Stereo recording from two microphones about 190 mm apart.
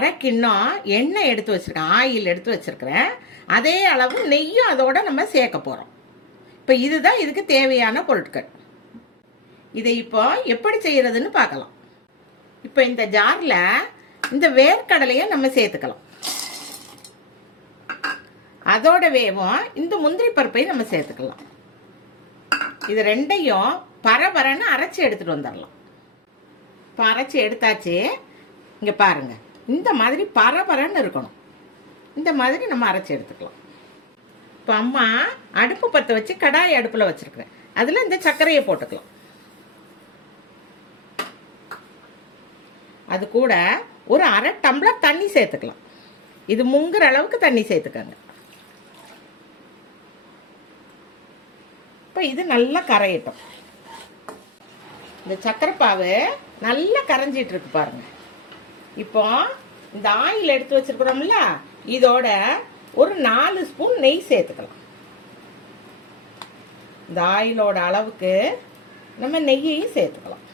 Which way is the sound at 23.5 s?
55° left (ahead or behind).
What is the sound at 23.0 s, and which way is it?
Speech, 55° left (ahead or behind).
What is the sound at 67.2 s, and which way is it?
A woman's voice, 50° left (ahead or behind).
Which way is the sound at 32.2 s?
55° left (ahead or behind).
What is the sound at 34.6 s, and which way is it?
A woman's voice, 60° left (ahead or behind).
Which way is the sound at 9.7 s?
65° left (ahead or behind).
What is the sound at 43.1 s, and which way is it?
Speech, 50° left (ahead or behind).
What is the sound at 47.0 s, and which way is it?
A woman's voice, 55° left (ahead or behind).